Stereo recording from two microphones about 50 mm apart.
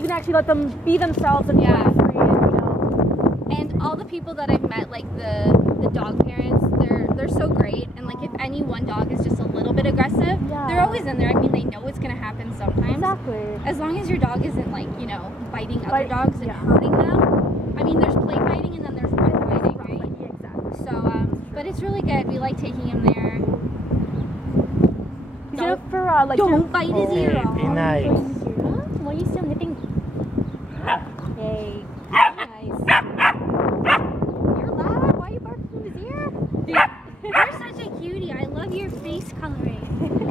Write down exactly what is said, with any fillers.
You can actually let them be themselves and yeah. free, and, you know. And all the people that I've met, like the the dog parents, they're they're so great. And like if any one dog is just a little bit aggressive, yeah. they're always in there. I mean, they know it's gonna happen sometimes. Exactly. As long as your dog isn't like you know biting other Bite, dogs and yeah. hurting them. I mean, there's play fighting and then there's rough fighting, right? Yeah, exactly. So, um, but it's really good. We like taking him there. Don't, for, uh, like, don't bite his ear off. Be nice. Why are you still nipping? Hey. Nice. You're loud. Why are you barking in his ear? You're such a cutie. I love your face coloring.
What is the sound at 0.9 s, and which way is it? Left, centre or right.
Speech, left.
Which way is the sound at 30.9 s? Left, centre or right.
Centre.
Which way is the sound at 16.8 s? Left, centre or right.
Centre.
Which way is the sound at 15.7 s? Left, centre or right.
Left.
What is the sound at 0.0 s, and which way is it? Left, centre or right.
Speech, left.